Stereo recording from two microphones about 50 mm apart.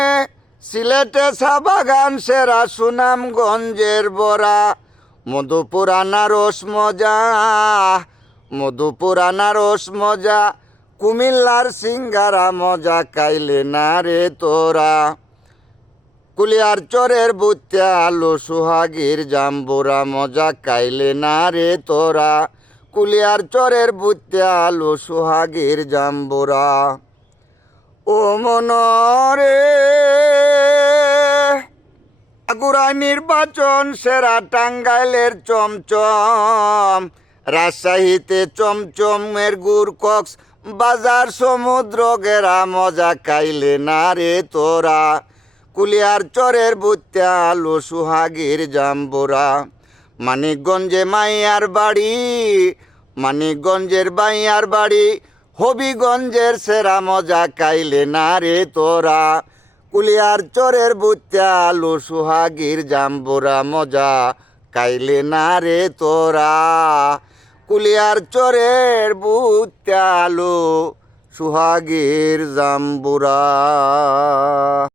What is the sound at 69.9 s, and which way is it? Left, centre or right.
Speech, left.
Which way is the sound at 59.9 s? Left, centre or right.
Right.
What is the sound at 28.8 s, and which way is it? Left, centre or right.
Speech, left.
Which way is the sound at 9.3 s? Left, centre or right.
Centre.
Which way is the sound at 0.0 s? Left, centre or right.
Centre.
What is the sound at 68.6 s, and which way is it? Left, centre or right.
Speech, left.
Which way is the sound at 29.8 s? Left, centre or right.
Left.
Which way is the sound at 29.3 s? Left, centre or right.
Centre.